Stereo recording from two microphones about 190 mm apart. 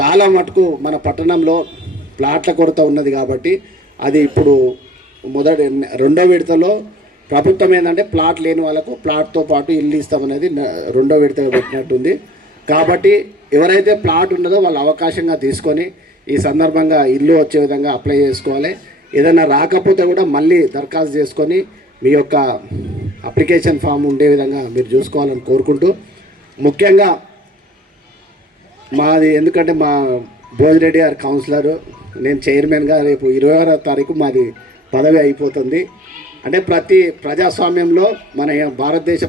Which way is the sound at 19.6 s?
50° right (ahead or behind).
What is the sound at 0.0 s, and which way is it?
A man's voice, 45° right (ahead or behind).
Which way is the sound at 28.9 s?
50° right (ahead or behind).